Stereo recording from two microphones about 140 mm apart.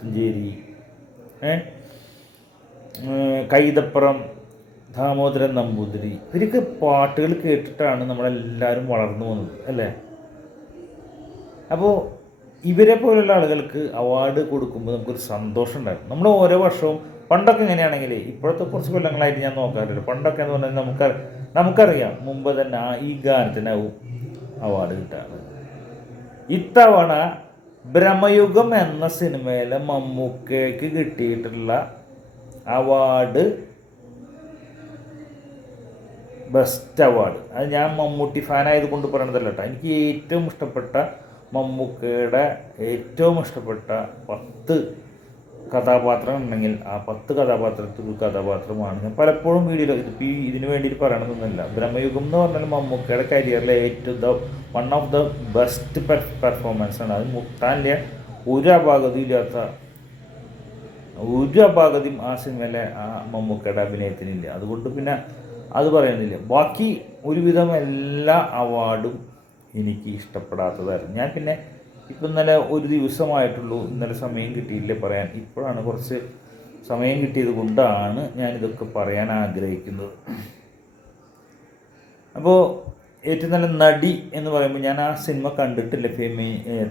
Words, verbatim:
മഞ്ചേരി, കൈതപ്പുറം ദാമോദരൻ നമ്പൂതിരി, ഇവരൊക്കെ പാട്ടുകൾ കേട്ടിട്ടാണ് നമ്മളെല്ലാവരും വളർന്നു പോകുന്നത് അല്ലേ. അപ്പോൾ ഇവരെ പോലുള്ള ആളുകൾക്ക് അവാർഡ് കൊടുക്കുമ്പോൾ നമുക്കൊരു സന്തോഷം ഉണ്ടായിരുന്നു. നമ്മൾ ഓരോ വർഷവും പണ്ടൊക്കെ എങ്ങനെയാണെങ്കിൽ, ഇപ്പോഴത്തെ കുറച്ച് കൊല്ലങ്ങളായിട്ട് ഞാൻ നോക്കാറില്ല, പണ്ടൊക്കെ എന്ന് പറഞ്ഞാൽ നമുക്ക് നമുക്കറിയാം മുമ്പ് തന്നെ ആ ഈ ഗാനത്തിനാവും അവാർഡ് കിട്ടാറ്. ഇത്തവണ ബ്രഹ്മയുഗം എന്ന സിനിമയിലെ മമ്മൂക്കയ്ക്ക് കിട്ടിയിട്ടുള്ള അവാർഡ് ബെസ്റ്റ് അവാർഡ്, അത് ഞാൻ മമ്മൂട്ടി ഫാനായത് കൊണ്ട് പറയണതല്ല കേട്ടോ, എനിക്ക് ഏറ്റവും ഇഷ്ടപ്പെട്ട മമ്മൂക്കയുടെ ഏറ്റവും ഇഷ്ടപ്പെട്ട പത്ത് കഥാപാത്രം ഉണ്ടെങ്കിൽ ആ പത്ത് കഥാപാത്രത്തിൽ ഒരു കഥാപാത്രമാണ് ഞാൻ പലപ്പോഴും വീഡിയോ ഇതിപ്പോൾ ഈ ഇതിന് വേണ്ടിയിട്ട് പറയണമെന്നൊന്നുമില്ല. ബ്രഹ്മയുഗം എന്ന് പറഞ്ഞാൽ മമ്മൂക്കയുടെ കരിയറിലെ ഏറ്റവും the one of the best performance ആണ്. അത് മുട്ടാൻ്റെ ഒരു അപാകതയും ഇല്ലാത്ത ഒരു അപാകതയും ആ സിനിമയിലെ ആ മമ്മൂക്കയുടെ അഭിനയത്തിനില്ല. അതുകൊണ്ട് പിന്നെ അത് പറയുന്നില്ല. ബാക്കി ഒരുവിധം എല്ലാ അവാർഡും എനിക്ക് ഇഷ്ടപ്പെടാത്തതായിരുന്നു. ഞാൻ പിന്നെ ഇപ്പം ഇന്നലെ ഒരു ദിവസമായിട്ടുള്ളൂ, ഇന്നലെ സമയം കിട്ടിയില്ല പറയാൻ. ഇപ്പോഴാണ് കുറച്ച് സമയം കിട്ടിയത് കൊണ്ടാണ് ഞാനിതൊക്കെ പറയാൻ ആഗ്രഹിക്കുന്നത്. അപ്പോൾ ഏറ്റവും നല്ല നടി എന്ന് പറയുമ്പോൾ ഞാൻ ആ സിനിമ കണ്ടിട്ടില്ല, ഫെമി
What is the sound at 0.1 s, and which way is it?
A man's voice, 25° left (ahead or behind).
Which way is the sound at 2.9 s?
25° left (ahead or behind).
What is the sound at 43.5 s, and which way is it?
A man's voice, 25° left (ahead or behind).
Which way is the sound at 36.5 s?
25° left (ahead or behind).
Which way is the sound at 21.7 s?
25° left (ahead or behind).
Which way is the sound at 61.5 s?
25° left (ahead or behind).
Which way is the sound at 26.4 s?
25° left (ahead or behind).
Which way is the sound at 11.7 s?
25° left (ahead or behind).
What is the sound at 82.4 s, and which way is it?
Speech, 25° left (ahead or behind).